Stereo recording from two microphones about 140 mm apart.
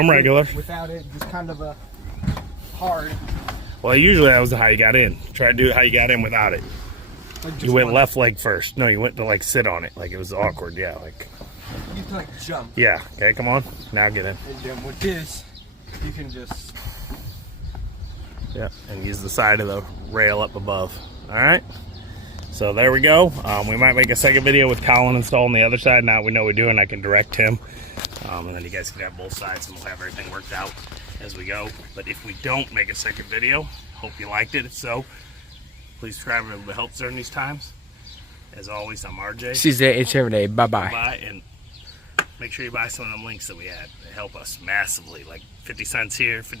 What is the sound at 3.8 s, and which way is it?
Speech, 45° right (ahead or behind).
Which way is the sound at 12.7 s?
25° right (ahead or behind).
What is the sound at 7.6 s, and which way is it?
Speech, 45° right (ahead or behind).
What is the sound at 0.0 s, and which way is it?
Speech, 60° right (ahead or behind).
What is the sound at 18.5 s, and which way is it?
Speech, 25° right (ahead or behind).